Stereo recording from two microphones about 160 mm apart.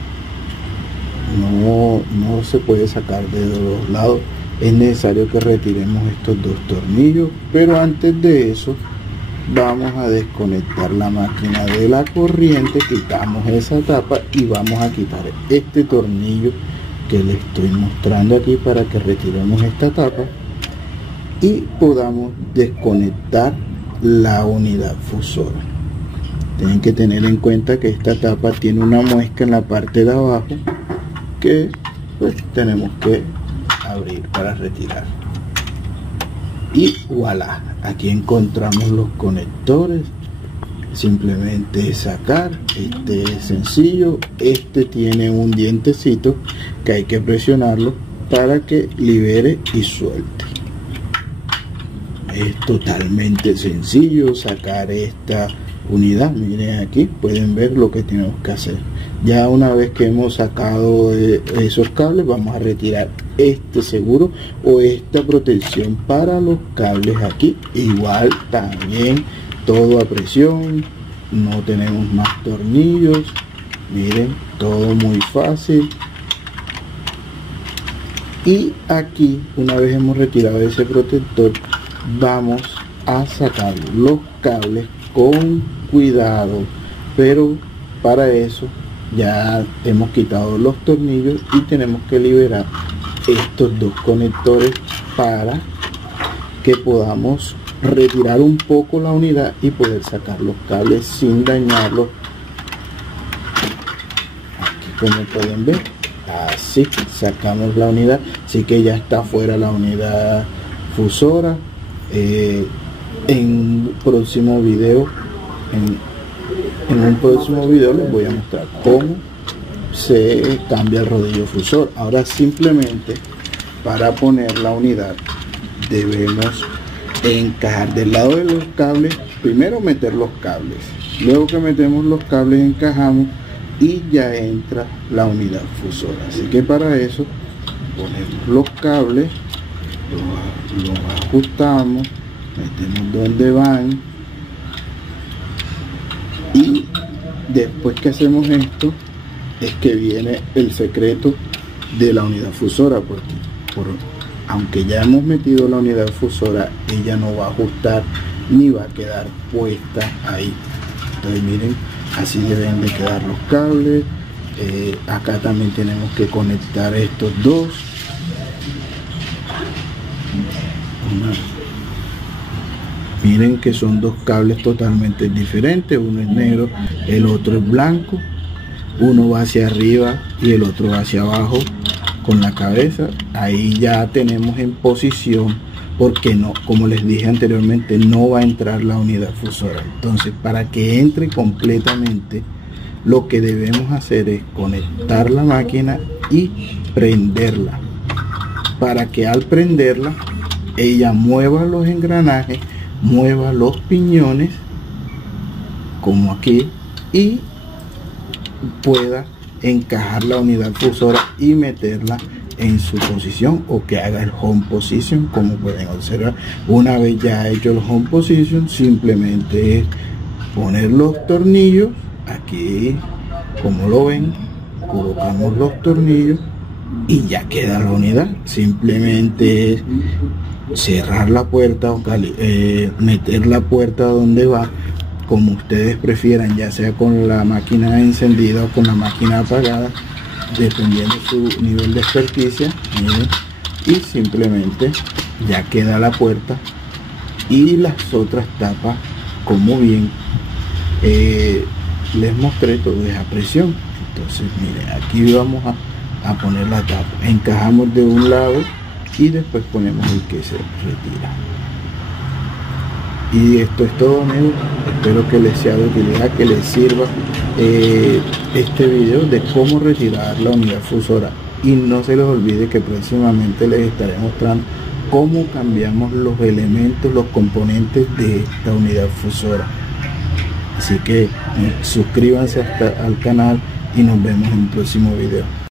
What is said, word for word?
no, no se puede sacar de los dos lados. Es necesario que retiremos estos dos tornillos, pero antes de eso vamos a desconectar la máquina de la corriente, quitamos esa tapa y vamos a quitar este tornillo que le estoy mostrando aquí para que retiremos esta tapa y podamos desconectar la unidad fusora. Tienen que tener en cuenta que esta tapa tiene una muesca en la parte de abajo que pues tenemos que abrir para retirar. Y voilà, aquí encontramos los conectores. Simplemente sacar. Este es sencillo. Este tiene un dientecito que hay que presionarlo para que libere y suelte. Es totalmente sencillo sacar esta unidad. Miren, aquí pueden ver lo que tenemos que hacer. Ya una vez que hemos sacado esos cables, vamos a retirar este seguro o esta protección para los cables aquí. Igual también todo a presión, no tenemos más tornillos. Miren, todo muy fácil. Y aquí, una vez hemos retirado ese protector, vamos a sacar los cables con cuidado, pero para eso ya hemos quitado los tornillos y tenemos que liberar estos dos conectores para que podamos retirar un poco la unidad y poder sacar los cables sin dañarlos. Aquí, como pueden ver, así sacamos la unidad. Así que ya está fuera la unidad fusora. Eh, en próximo video en En un próximo video les voy a mostrar cómo se cambia el rodillo fusor. Ahora simplemente para poner la unidad debemos encajar del lado de los cables. Primero meter los cables, luego que metemos los cables encajamos y ya entra la unidad fusora. Así que para eso ponemos los cables, los, los ajustamos, metemos donde van. Y después que hacemos esto es que viene el secreto de la unidad fusora, porque por, aunque ya hemos metido la unidad fusora, ella no va a ajustar ni va a quedar puesta ahí. Entonces miren, así deben de quedar los cables. Eh, acá también tenemos que conectar estos dos. Una, miren que son dos cables totalmente diferentes, uno es negro, el otro es blanco, uno va hacia arriba y el otro va hacia abajo con la cabeza. Ahí ya tenemos en posición, porque no, como les dije anteriormente, no va a entrar la unidad fusora. Entonces, para que entre completamente, lo que debemos hacer es conectar la máquina y prenderla, para que al prenderla ella mueva los engranajes, mueva los piñones como aquí y pueda encajar la unidad fusora y meterla en su posición, o que haga el home position. Como pueden observar, una vez ya hecho el home position, simplemente es poner los tornillos aquí, como lo ven, colocamos los tornillos y ya queda la unidad. Simplemente es cerrar la puerta o eh, meter la puerta donde va, como ustedes prefieran, ya sea con la máquina encendida o con la máquina apagada, dependiendo de su nivel de experticia. Miren, y simplemente ya queda la puerta y las otras tapas, como bien eh, les mostré, todo es a presión. Entonces miren, aquí vamos a, a poner la tapa, encajamos de un lado y después ponemos el que se retira. Y esto es todo, amigos. Espero que les sea de utilidad, que les sirva eh, este video de cómo retirar la unidad fusora. Y no se les olvide que próximamente les estaré mostrando cómo cambiamos los elementos, los componentes de esta unidad fusora. Así que eh, suscríbanse hasta al canal y nos vemos en un próximo video.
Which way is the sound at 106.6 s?
30° left (ahead or behind).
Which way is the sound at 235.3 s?
15° left (ahead or behind).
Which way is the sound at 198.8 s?
10° left (ahead or behind).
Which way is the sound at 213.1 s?
15° left (ahead or behind).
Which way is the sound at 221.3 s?
15° left (ahead or behind).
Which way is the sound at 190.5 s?
10° left (ahead or behind).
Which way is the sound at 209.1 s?
15° left (ahead or behind).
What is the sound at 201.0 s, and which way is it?
Speech, 20° left (ahead or behind).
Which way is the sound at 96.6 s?
30° left (ahead or behind).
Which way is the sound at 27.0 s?
25° left (ahead or behind).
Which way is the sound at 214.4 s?
20° left (ahead or behind).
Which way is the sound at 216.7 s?
15° left (ahead or behind).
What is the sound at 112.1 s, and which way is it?
Speech, 30° left (ahead or behind).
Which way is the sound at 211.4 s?
20° left (ahead or behind).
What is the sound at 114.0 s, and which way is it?
Speech, 35° left (ahead or behind).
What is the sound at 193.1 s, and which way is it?
Speech, 10° left (ahead or behind).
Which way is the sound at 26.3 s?
20° left (ahead or behind).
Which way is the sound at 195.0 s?
10° left (ahead or behind).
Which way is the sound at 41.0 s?
30° left (ahead or behind).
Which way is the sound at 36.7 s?
30° left (ahead or behind).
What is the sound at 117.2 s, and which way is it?
Speech, 35° left (ahead or behind).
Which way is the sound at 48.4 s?
30° left (ahead or behind).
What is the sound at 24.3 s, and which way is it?
Speech, 25° left (ahead or behind).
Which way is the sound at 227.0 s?
10° left (ahead or behind).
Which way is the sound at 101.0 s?
35° left (ahead or behind).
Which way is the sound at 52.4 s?
25° left (ahead or behind).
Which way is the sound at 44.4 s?
25° left (ahead or behind).